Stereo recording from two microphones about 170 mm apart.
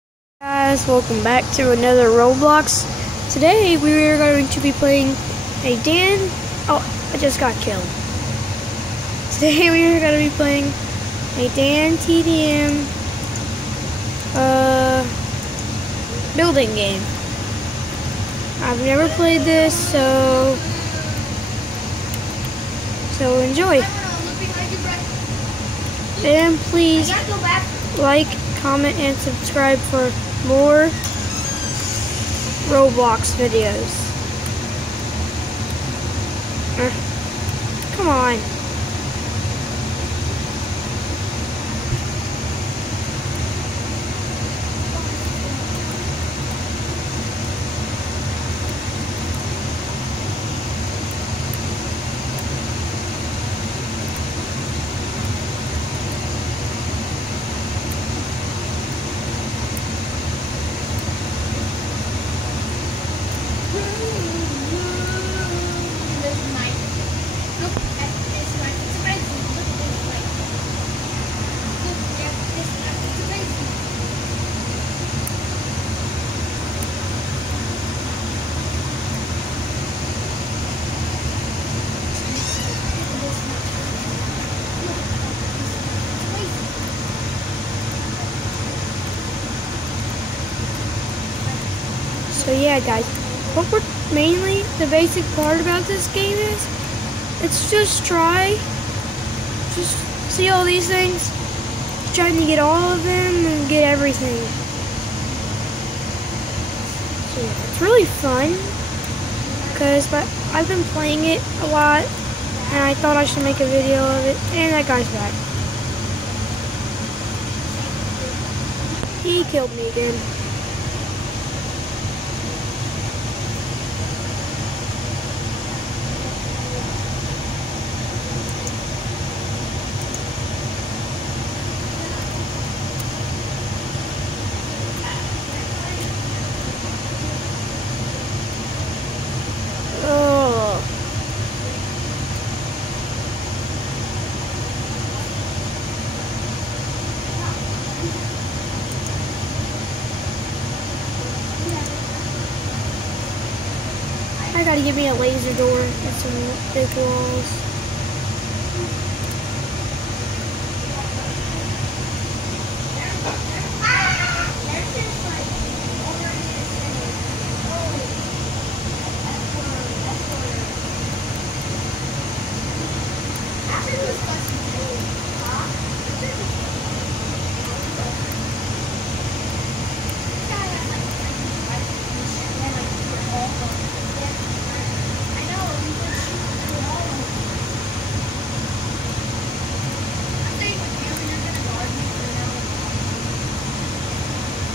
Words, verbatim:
Guys, welcome back to another Roblox. Today we are going to be playing a Dan. Oh, I just got killed. Today we are going to be playing a Dan T D M uh, building game. I've never played this, so so enjoy. And please like, comment, and subscribe for more Roblox videos. Uh, come on. So yeah, guys, what we're mainly, the basic part about this game is, it's just try, just see all these things, trying to get all of them and get everything. So yeah, it's really fun, because I've been playing it a lot, and I thought I should make a video of it, and that guy's back. He killed me again. I gotta give me a laser door and some big walls.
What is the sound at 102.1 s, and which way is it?
Speech, 15° right (ahead or behind).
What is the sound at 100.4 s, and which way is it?
Speech, 5° right (ahead or behind).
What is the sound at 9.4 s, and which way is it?
Speech, 5° left (ahead or behind).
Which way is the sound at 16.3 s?
Centre (ahead or behind).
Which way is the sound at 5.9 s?
10° left (ahead or behind).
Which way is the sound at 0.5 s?
5° right (ahead or behind).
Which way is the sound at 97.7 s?
10° right (ahead or behind).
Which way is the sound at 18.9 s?
Centre (ahead or behind).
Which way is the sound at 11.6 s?
Centre (ahead or behind).